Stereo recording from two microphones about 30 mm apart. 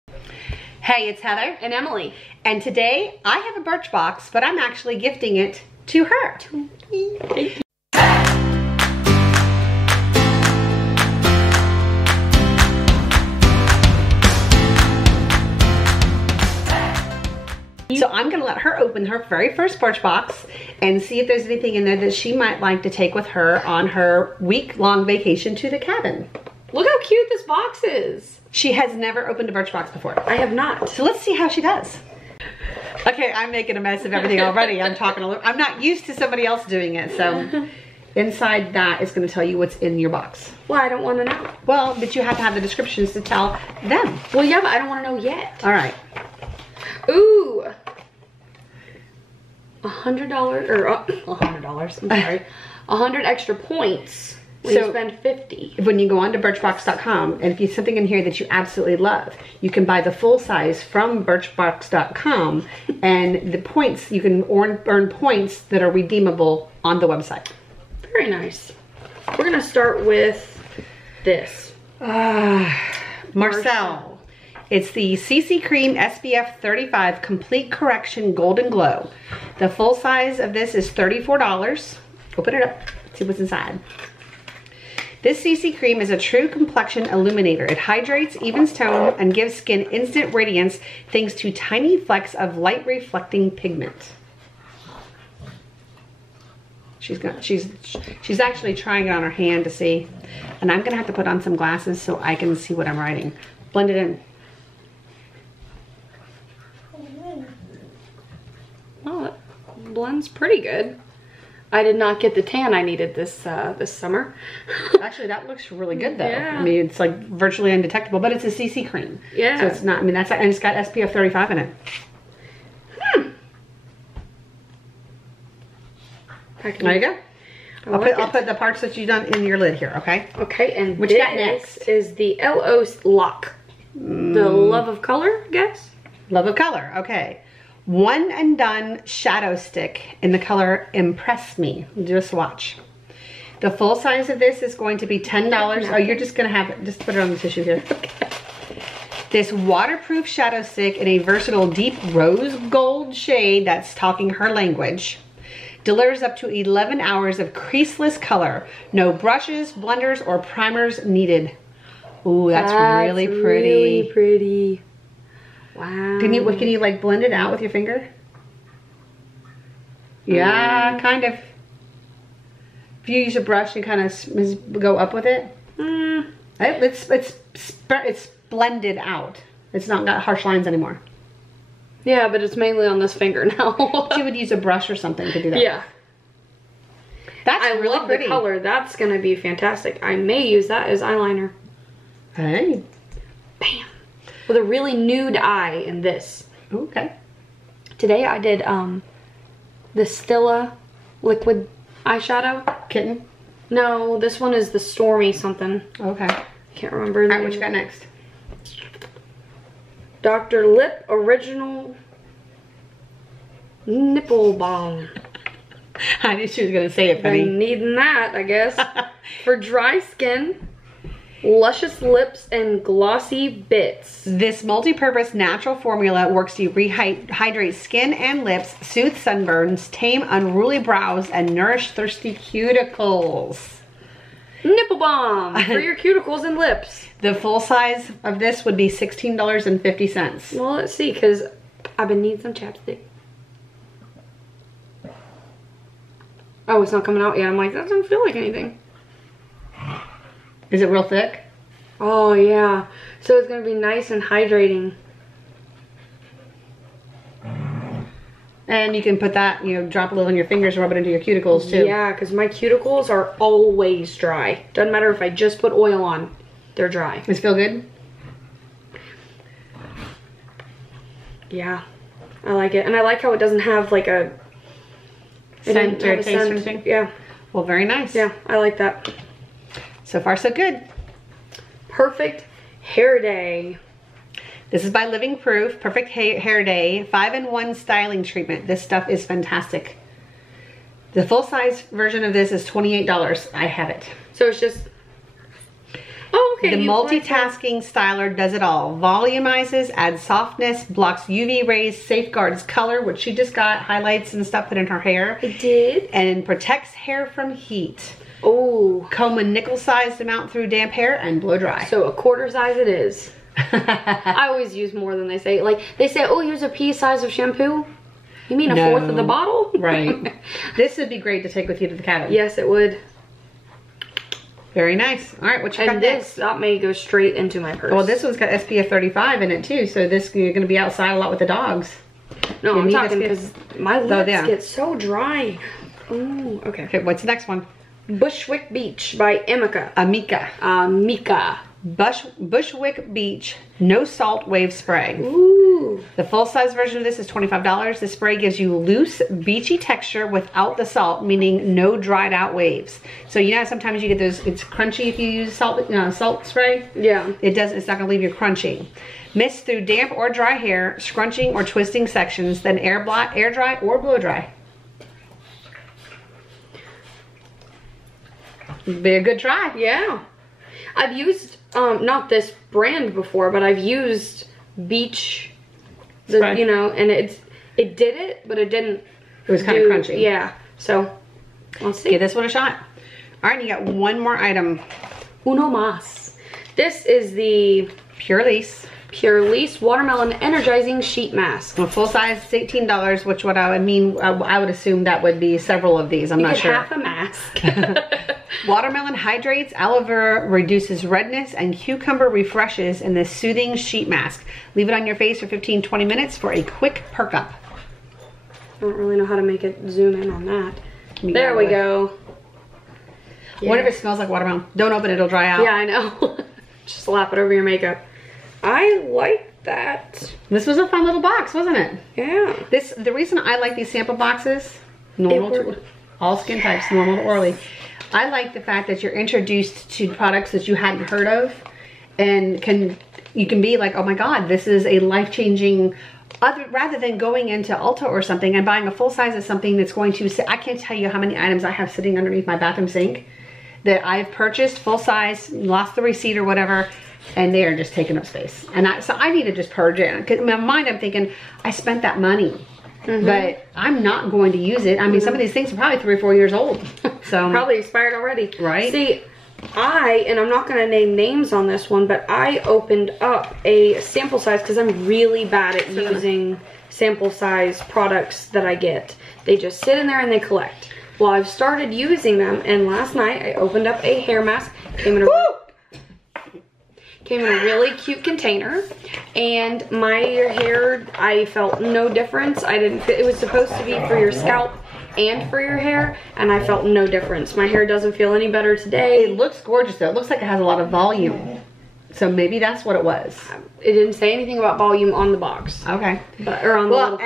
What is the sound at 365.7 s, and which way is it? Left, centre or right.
Bathtub, centre.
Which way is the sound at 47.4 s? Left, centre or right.
Right.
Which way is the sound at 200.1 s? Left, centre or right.
Centre.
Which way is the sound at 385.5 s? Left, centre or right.
Right.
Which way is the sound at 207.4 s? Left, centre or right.
Centre.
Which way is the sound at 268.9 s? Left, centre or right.
Centre.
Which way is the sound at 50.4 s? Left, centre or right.
Centre.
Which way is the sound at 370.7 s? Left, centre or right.
Right.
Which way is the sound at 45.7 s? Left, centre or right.
Centre.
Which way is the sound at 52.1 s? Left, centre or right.
Centre.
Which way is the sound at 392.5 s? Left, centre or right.
Centre.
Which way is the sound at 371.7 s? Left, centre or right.
Centre.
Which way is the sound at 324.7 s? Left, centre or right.
Left.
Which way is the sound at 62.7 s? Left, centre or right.
Centre.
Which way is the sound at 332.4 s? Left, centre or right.
Left.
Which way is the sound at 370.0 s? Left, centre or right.
Centre.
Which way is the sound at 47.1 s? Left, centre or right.
Right.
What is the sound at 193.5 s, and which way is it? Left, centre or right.
Speech, right.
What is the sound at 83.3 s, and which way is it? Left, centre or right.
Gasp, centre.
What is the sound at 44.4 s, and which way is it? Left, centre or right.
Speech, centre.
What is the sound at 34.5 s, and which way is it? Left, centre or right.
Speech, centre.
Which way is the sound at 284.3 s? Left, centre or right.
Left.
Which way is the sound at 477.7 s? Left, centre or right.
Centre.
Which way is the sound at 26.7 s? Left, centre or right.
Centre.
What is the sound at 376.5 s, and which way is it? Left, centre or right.
Speech, centre.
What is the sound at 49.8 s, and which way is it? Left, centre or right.
A woman's voice, right.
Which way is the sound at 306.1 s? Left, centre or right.
Left.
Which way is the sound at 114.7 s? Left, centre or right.
Right.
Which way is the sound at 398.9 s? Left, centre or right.
Left.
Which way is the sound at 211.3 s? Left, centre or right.
Centre.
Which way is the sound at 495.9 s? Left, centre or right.
Centre.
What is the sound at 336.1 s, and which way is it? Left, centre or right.
Speech, right.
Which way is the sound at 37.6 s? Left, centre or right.
Centre.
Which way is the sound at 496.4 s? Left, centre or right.
Centre.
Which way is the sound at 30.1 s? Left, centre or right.
Centre.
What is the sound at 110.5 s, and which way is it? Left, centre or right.
A woman's voice, centre.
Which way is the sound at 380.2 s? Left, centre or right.
Centre.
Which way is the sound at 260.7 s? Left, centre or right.
Centre.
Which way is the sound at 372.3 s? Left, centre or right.
Right.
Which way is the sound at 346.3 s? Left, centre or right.
Left.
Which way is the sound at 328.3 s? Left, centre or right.
Left.